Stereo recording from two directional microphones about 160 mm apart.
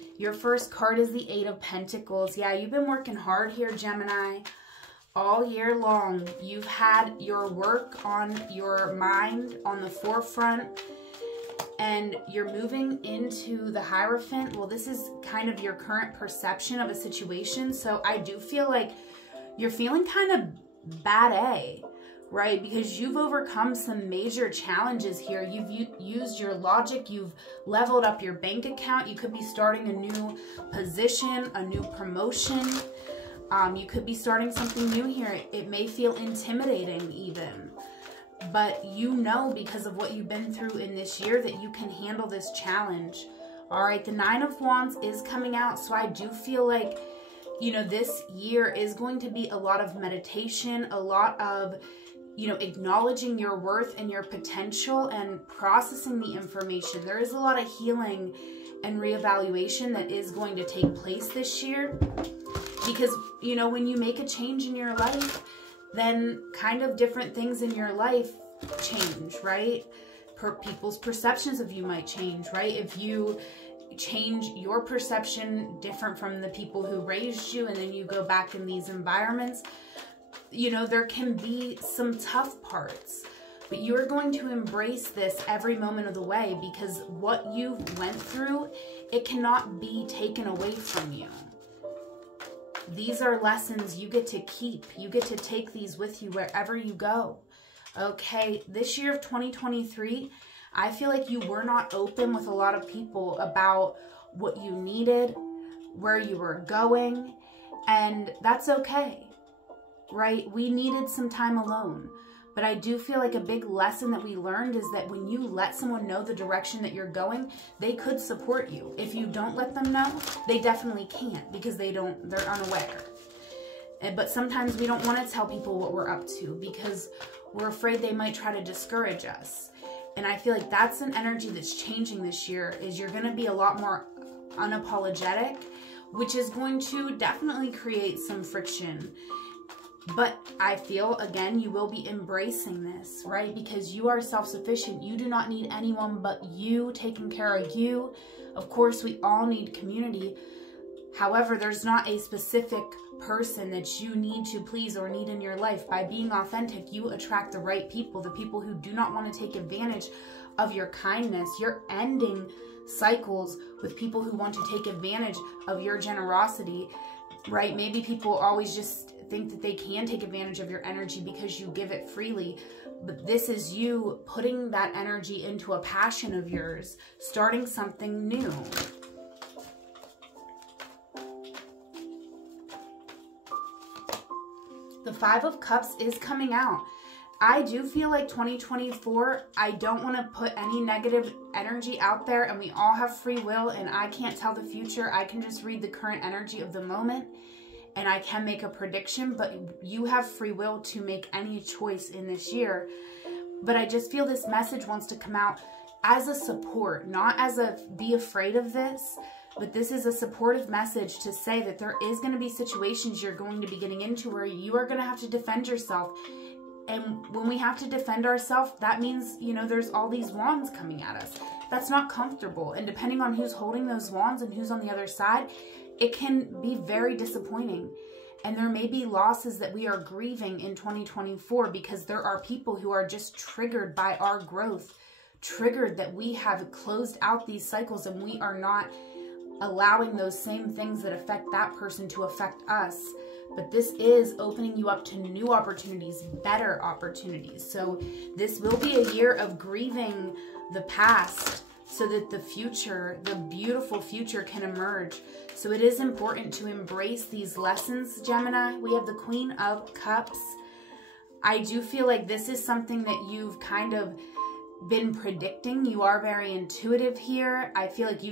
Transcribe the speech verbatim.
Your first card is the Eight of Pentacles. Yeah, you've been working hard here, Gemini. All year long, you've had your work on your mind on the forefront, and you're moving into the Hierophant. Well, this is kind of your current perception of a situation. So I do feel like you're feeling kind of bad A, right? Because you've overcome some major challenges here. You've used your logic. You've leveled up your bank account. You could be starting a new position, a new promotion. Um, you could be starting something new here. It may feel intimidating even, but you know, because of what you've been through in this year, that you can handle this challenge. All right, the Nine of Wands is coming out. So I do feel like, you know, this year is going to be a lot of meditation, a lot of, you know, acknowledging your worth and your potential and processing the information. There is a lot of healing and reevaluation that is going to take place this year. Because, you know, when you make a change in your life, then kind of different things in your life change, right? Per people's perceptions of you might change, right? If you change your perception different from the people who raised you, and then you go back in these environments, you know, there can be some tough parts. But you're going to embrace this every moment of the way, because what you went through, it cannot be taken away from you. These are lessons you get to keep. You get to take these with you wherever you go. Okay, this year of twenty twenty-three, I feel like you were not open with a lot of people about what you needed, where you were going, and that's okay, right? We needed some time alone. But I do feel like a big lesson that we learned is that when you let someone know the direction that you're going, they could support you. If you don't let them know, they definitely can't, because they don't, they're unaware. But sometimes we don't want to tell people what we're up to because we're afraid they might try to discourage us. And I feel like that's an energy that's changing this year, is you're going to be a lot more unapologetic, which is going to definitely create some friction. But I feel, again, you will be embracing this, right? Because you are self-sufficient. You do not need anyone but you taking care of you. Of course, we all need community. However, there's not a specific person that you need to please or need in your life. By being authentic, you attract the right people, the people who do not want to take advantage of your kindness. You're ending cycles with people who want to take advantage of your generosity, right? Maybe people always just think that they can take advantage of your energy because you give it freely. But this is you putting that energy into a passion of yours, starting something new. The Five of Cups is coming out. I do feel like twenty twenty-four, I don't want to put any negative energy out there, and we all have free will, and I can't tell the future. I can just read the current energy of the moment, and I can make a prediction, but you have free will to make any choice in this year. But I just feel this message wants to come out as a support, not as a be afraid of this, but this is a supportive message to say that there is going to be situations you're going to be getting into where you are going to have to defend yourself. And when we have to defend ourselves, that means, you know, there's all these wands coming at us. That's not comfortable. And depending on who's holding those wands and who's on the other side, it can be very disappointing. And there may be losses that we are grieving in twenty twenty-four because there are people who are just triggered by our growth, triggered that we have closed out these cycles and we are not allowing those same things that affect that person to affect us. But this is opening you up to new opportunities, better opportunities. So this will be a year of grieving the past so that the future, the beautiful future, can emerge. So it is important to embrace these lessons, Gemini. We have the Queen of Cups. I do feel like this is something that you've kind of been predicting. You are very intuitive here. I feel like you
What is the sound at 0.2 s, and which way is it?
Speech, 25° left (ahead or behind).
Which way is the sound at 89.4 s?
20° left (ahead or behind).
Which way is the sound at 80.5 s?
20° left (ahead or behind).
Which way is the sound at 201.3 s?
20° left (ahead or behind).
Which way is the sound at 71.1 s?
20° left (ahead or behind).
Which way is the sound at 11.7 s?
20° left (ahead or behind).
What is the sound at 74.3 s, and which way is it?
A woman's voice, 20° left (ahead or behind).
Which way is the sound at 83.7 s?
20° left (ahead or behind).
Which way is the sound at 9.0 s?
20° left (ahead or behind).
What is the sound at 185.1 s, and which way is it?
Speech, 25° left (ahead or behind).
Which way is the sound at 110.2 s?
20° left (ahead or behind).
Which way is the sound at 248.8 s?
20° left (ahead or behind).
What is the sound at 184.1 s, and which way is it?
Music, 15° right (ahead or behind).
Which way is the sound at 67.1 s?
20° left (ahead or behind).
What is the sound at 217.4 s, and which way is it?
A woman's voice, 20° left (ahead or behind).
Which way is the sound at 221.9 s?
20° left (ahead or behind).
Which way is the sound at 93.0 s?
20° left (ahead or behind).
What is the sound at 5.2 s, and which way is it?
Speech, 20° left (ahead or behind).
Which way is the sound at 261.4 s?
20° left (ahead or behind).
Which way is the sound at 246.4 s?
20° left (ahead or behind).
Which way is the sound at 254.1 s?
20° left (ahead or behind).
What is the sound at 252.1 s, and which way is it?
Speech, 20° left (ahead or behind).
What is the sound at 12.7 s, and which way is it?
A woman's voice, 25° left (ahead or behind).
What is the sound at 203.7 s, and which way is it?
A woman's voice, 20° left (ahead or behind).